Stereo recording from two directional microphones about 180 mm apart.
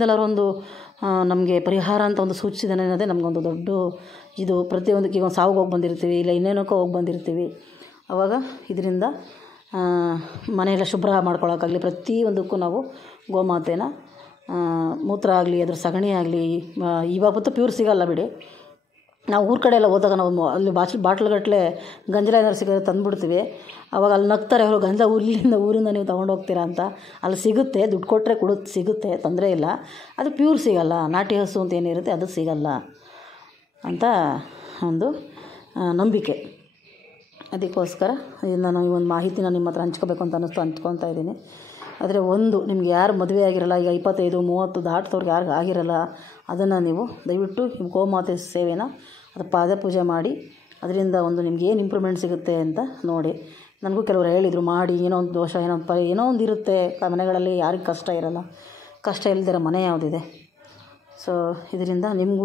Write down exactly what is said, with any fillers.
ಎಲ್ಲರೊಂದು ನಮಗೆ ಪರಿಹಾರ ಅಂತ ಒಂದು ಸೂಚಿಸಿದಾನೆ ಅನ್ನೋದೇ ನಮಗೊಂದು ದೊಡ್ಡ ಇದು. ಪ್ರತಿಯೊಂದಕ್ಕೆ ಈಗ ಒಂದು ಸಾವಿಗೆ ಹೋಗಿ ಬಂದಿರ್ತೀವಿ, ಇಲ್ಲ ಇನ್ನೇನಕ್ಕೋ ಹೋಗಿ ಬಂದಿರ್ತೀವಿ. ಆವಾಗ ಇದರಿಂದ ಮನೆಯೆಲ್ಲ ಶುಭ್ರ ಮಾಡ್ಕೊಳ್ಳೋಕ್ಕಾಗಲಿ, ಪ್ರತಿಯೊಂದಕ್ಕೂ ನಾವು ಗೋಮಾತೆನ ಮೂತ್ರ ಆಗಲಿ ಅದ್ರ ಸಗಣಿ ಆಗಲಿ, ಇವಾಗ ಹೊತ್ತು ಪ್ಯೂರ್ ಸಿಗೋಲ್ಲ ಬಿಡಿ. ನಾವು ಊರ ಕಡೆ ಎಲ್ಲ ಹೋದಾಗ ನಾವು ಅಲ್ಲಿ ಬಾಚ್ ಬಾಟ್ಲುಗಟ್ಟಲೆ ಗಂಜಲ ಏನಾದ್ರು ಸಿಗೋದು ತಂದುಬಿಡ್ತೀವಿ. ಆವಾಗ ಅಲ್ಲಿ ನಗ್ತಾರೆ, ಅವರು ಗಂಜಲ ಊರಿನಿಂದ ಊರಿಂದ ನೀವು ತೊಗೊಂಡು ಹೋಗ್ತೀರಾ ಅಂತ. ಅಲ್ಲಿ ಸಿಗುತ್ತೆ, ದುಡ್ಡು ಕೊಟ್ಟರೆ ಕೊಡು ಸಿಗುತ್ತೆ, ತೊಂದರೆ ಇಲ್ಲ. ಅದು ಪ್ಯೂರ್ ಸಿಗೋಲ್ಲ, ನಾಟಿ ಹಸು ಅಂತ ಏನಿರುತ್ತೆ ಅದು ಸಿಗೋಲ್ಲ ಅಂತ ಒಂದು ನಂಬಿಕೆ. ಅದಕ್ಕೋಸ್ಕರ ಇದನ್ನು ನಾನು ಈ ಒಂದು ಮಾಹಿತಿನ ನಿಮ್ಮ ಹತ್ರ ಹಂಚ್ಕೋಬೇಕು ಅಂತ ಅನ್ನಿಸ್ತು, ಹಂಚ್ಕೊತಾ ಇದ್ದೀನಿ. ಆದರೆ ಒಂದು ನಿಮ್ಗೆ ಯಾರು ಮದುವೆ ಆಗಿರಲ್ಲ, ಈಗ ಇಪ್ಪತ್ತೈದು ಮೂವತ್ತು ದಾಟ್ದವ್ರಿಗೆ ಯಾರಿಗೆ ಆಗಿರಲ್ಲ, ಅದನ್ನು ನೀವು ದಯವಿಟ್ಟು ಗೋಮಾತೆ ಸೇವೆನ ಅದು ಪಾದ ಪೂಜೆ ಮಾಡಿ ಅದರಿಂದ ಒಂದು ನಿಮ್ಗೆ ಏನು ಇಂಪ್ರೂವ್ಮೆಂಟ್ ಸಿಗುತ್ತೆ ಅಂತ ನೋಡಿ. ನನಗೂ ಕೆಲವರು ಹೇಳಿದರು ಮಾಡಿ, ಏನೋ ಒಂದು ದೋಷ ಏನೋ ಪ ಏನೋ ಒಂದು ಇರುತ್ತೆ ಮನೆಗಳಲ್ಲಿ, ಯಾರಿಗೆ ಕಷ್ಟ ಇರೋಲ್ಲ. ಕಷ್ಟ ಇಲ್ಲದಿರೋ ಮನೆ ಯಾವುದಿದೆ? ಸೊ ಇದರಿಂದ ನಿಮಗೂ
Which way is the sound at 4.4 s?
Centre (ahead or behind).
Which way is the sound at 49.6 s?
20° left (ahead or behind).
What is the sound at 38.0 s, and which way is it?
A woman's voice, 20° left (ahead or behind).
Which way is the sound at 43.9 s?
15° right (ahead or behind).